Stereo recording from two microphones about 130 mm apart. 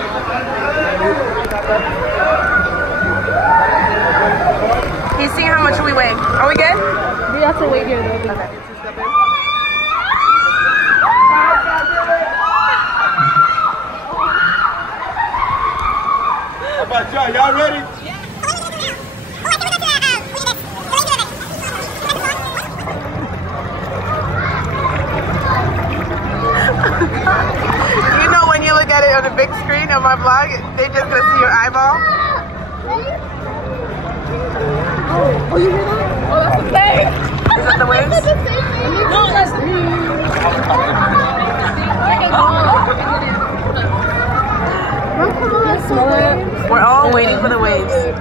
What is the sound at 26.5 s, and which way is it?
Hubbub, 35° left (ahead or behind).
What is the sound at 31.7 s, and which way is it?
Speech, 30° left (ahead or behind).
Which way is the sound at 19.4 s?
5° left (ahead or behind).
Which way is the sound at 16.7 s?
10° right (ahead or behind).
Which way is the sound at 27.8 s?
35° left (ahead or behind).